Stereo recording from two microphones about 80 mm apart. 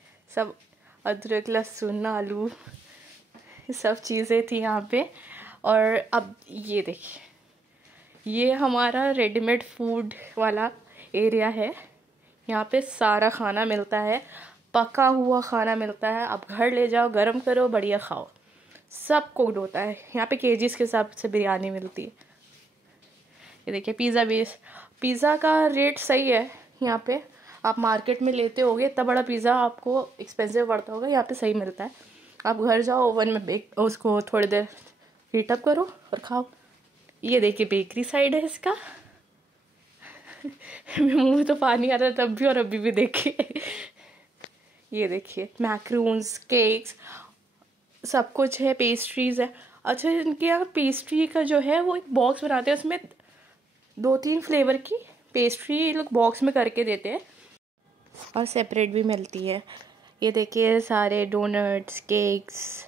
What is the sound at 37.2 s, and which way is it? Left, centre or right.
A woman's voice, right.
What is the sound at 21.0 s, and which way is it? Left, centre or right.
A woman's voice, centre.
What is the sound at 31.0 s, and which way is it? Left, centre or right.
Speech, right.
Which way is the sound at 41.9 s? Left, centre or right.
Right.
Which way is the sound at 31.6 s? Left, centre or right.
Right.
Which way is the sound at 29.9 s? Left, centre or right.
Right.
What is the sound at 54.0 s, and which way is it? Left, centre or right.
Speech, right.